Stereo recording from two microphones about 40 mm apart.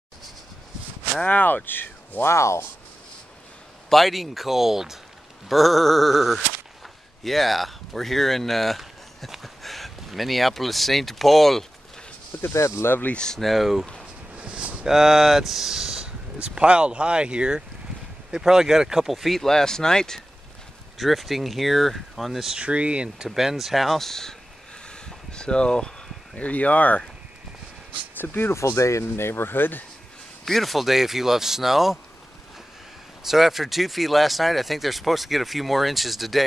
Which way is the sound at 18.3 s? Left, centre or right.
Centre.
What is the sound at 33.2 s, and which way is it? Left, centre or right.
Speech, centre.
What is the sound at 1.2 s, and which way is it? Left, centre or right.
Speech, left.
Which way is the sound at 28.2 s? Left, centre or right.
Left.